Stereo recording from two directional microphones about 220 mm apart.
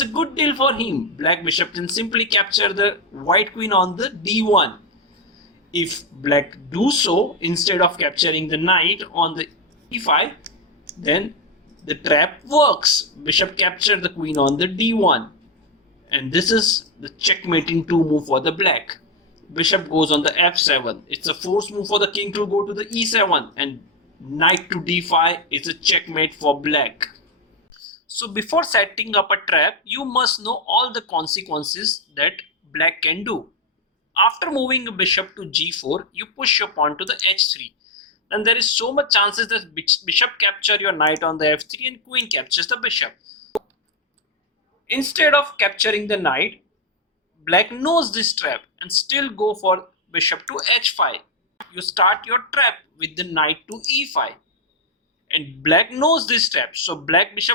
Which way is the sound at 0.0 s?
20° left (ahead or behind).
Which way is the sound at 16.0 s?
20° left (ahead or behind).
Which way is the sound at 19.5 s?
20° left (ahead or behind).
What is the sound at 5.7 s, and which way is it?
A man's voice, 20° left (ahead or behind).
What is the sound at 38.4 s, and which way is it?
Speech, 20° left (ahead or behind).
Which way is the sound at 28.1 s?
15° left (ahead or behind).